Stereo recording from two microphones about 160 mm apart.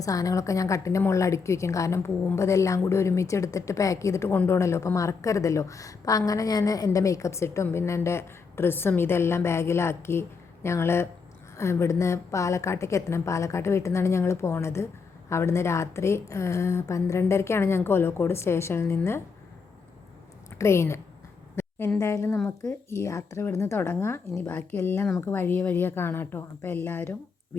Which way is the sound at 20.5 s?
15° left (ahead or behind).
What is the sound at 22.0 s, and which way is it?
A woman's voice, 15° left (ahead or behind).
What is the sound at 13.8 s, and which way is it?
A woman's voice, 20° left (ahead or behind).